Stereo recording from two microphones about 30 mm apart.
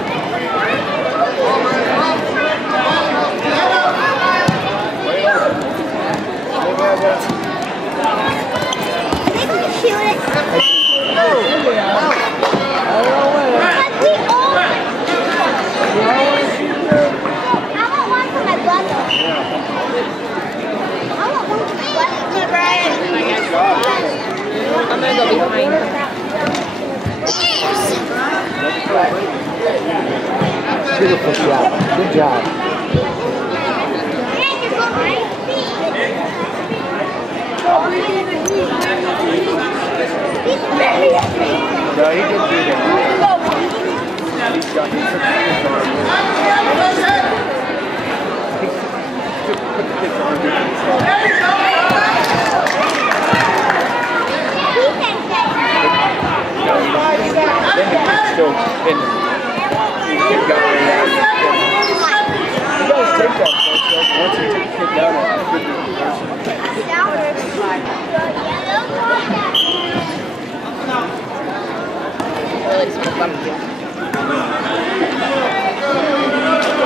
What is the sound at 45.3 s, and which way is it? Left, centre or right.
Chatter, centre.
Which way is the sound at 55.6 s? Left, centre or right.
Centre.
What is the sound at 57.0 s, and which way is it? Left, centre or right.
Chatter, centre.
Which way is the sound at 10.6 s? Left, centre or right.
Centre.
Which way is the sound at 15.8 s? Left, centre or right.
Centre.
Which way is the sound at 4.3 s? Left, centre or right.
Centre.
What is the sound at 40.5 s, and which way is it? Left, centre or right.
Chatter, centre.